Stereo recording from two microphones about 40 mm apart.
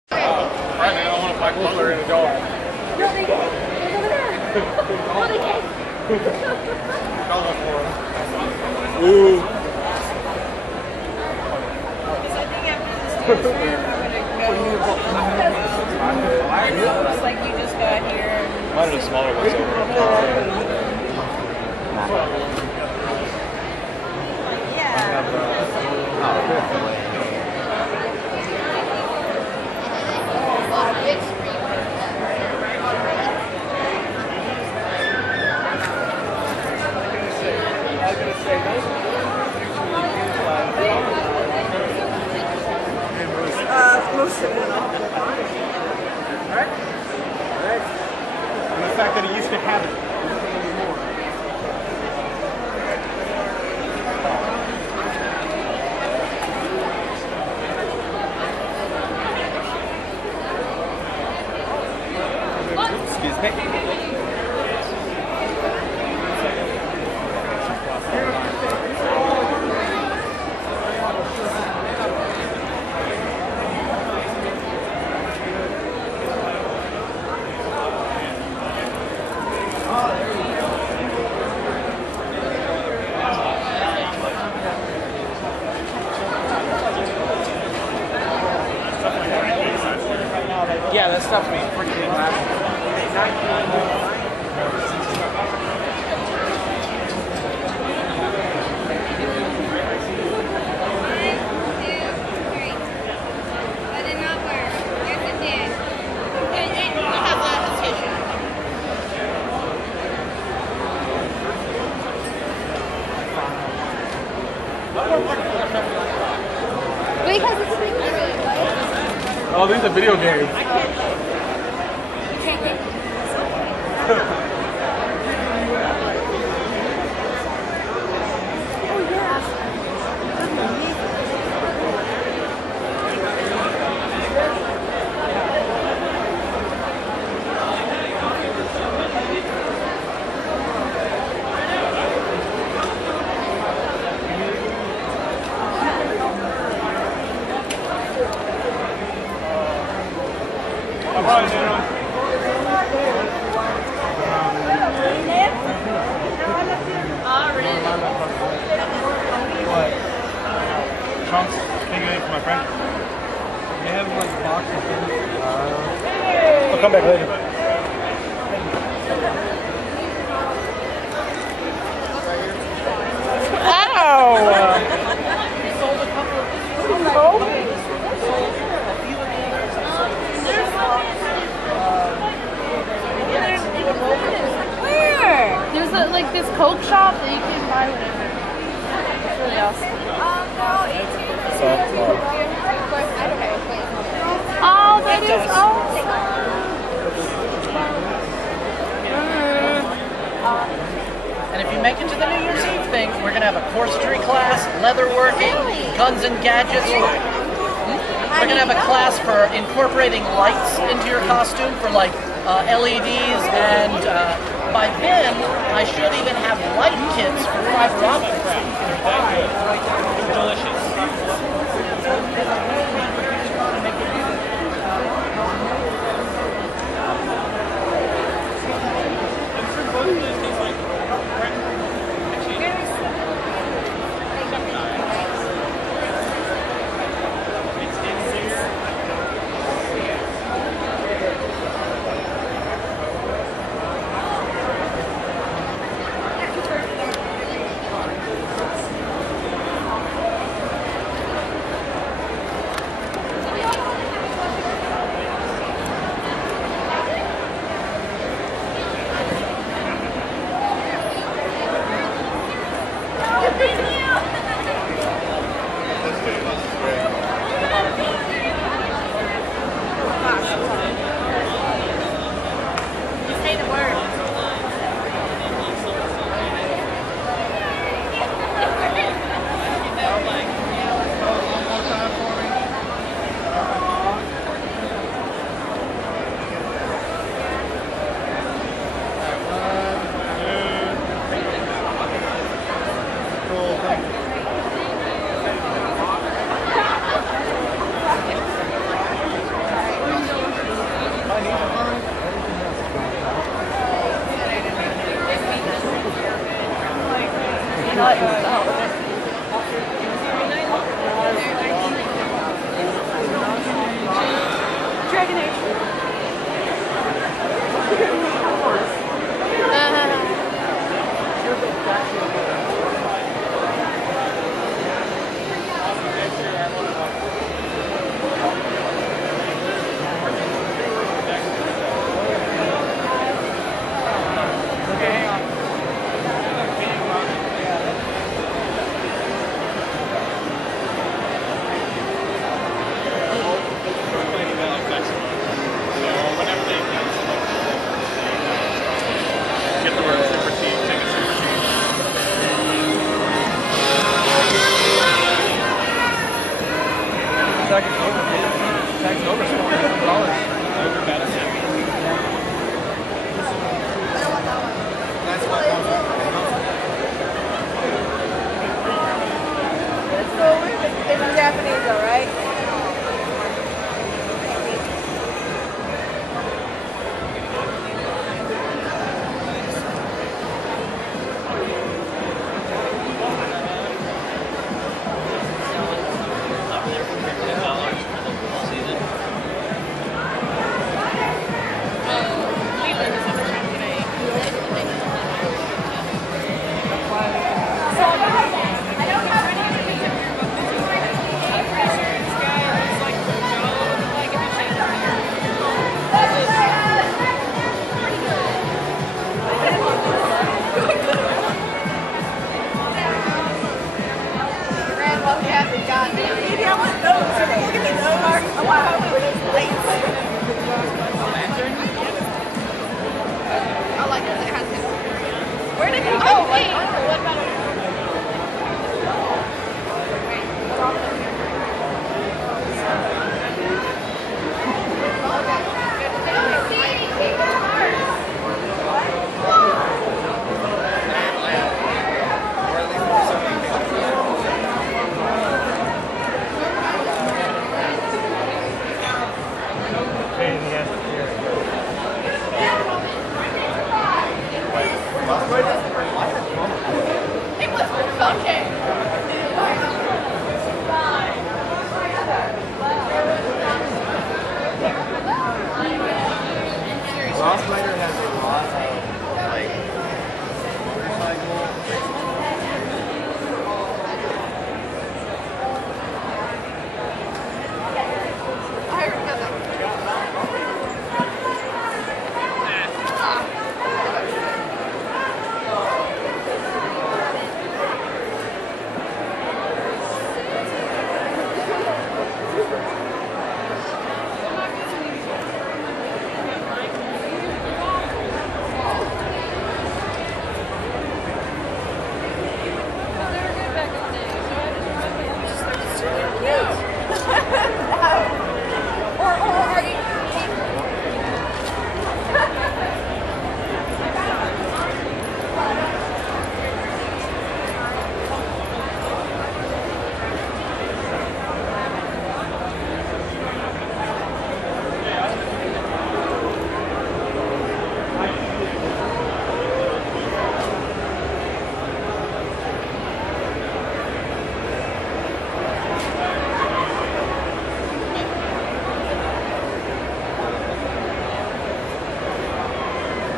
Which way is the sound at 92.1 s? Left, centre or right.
Left.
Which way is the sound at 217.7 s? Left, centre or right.
Left.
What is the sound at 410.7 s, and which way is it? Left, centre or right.
Chatter, right.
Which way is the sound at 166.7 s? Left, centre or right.
Left.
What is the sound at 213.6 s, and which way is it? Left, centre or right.
A man's voice, centre.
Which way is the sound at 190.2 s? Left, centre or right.
Left.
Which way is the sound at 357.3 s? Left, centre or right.
Left.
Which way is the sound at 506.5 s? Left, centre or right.
Left.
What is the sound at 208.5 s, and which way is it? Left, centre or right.
A woman's voice, centre.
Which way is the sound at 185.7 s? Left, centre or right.
Right.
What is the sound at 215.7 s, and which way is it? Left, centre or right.
Speech, centre.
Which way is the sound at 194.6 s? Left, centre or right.
Right.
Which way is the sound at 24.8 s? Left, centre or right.
Left.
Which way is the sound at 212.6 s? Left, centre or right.
Centre.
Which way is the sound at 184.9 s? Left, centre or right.
Right.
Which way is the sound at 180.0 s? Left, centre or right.
Right.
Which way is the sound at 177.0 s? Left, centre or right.
Right.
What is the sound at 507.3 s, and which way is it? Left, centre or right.
Chatter, left.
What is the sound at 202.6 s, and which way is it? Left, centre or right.
Speech, centre.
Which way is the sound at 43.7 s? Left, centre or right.
Right.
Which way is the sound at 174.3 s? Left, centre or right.
Right.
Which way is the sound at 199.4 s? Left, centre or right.
Left.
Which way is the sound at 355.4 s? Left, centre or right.
Left.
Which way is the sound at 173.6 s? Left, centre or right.
Right.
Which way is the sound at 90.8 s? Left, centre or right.
Left.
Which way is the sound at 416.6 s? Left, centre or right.
Right.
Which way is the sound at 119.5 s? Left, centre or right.
Left.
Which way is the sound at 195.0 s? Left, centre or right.
Right.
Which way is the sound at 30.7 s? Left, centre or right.
Centre.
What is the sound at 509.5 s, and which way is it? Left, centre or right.
Chatter, centre.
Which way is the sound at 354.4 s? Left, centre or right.
Centre.